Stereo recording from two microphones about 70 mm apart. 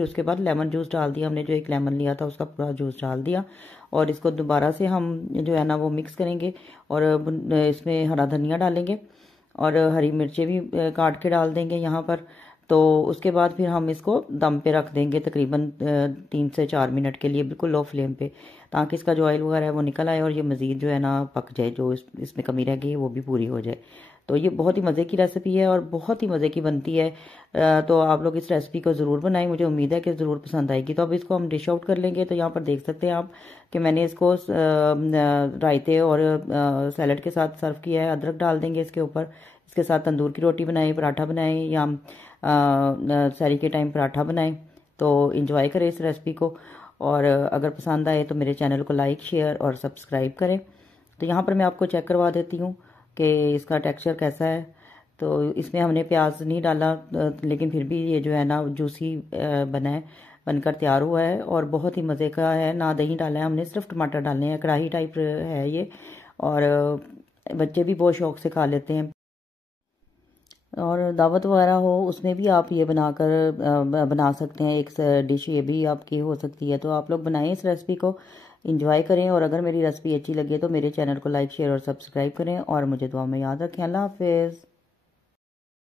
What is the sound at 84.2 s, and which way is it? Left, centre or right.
Speech, left.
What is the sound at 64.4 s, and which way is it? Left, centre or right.
Speech, left.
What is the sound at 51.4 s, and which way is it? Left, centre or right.
A woman's voice, left.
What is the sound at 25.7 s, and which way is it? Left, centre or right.
Speech, centre.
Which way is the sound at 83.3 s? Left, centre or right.
Left.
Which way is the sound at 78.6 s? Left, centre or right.
Left.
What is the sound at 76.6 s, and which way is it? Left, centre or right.
Speech, left.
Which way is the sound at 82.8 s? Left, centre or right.
Left.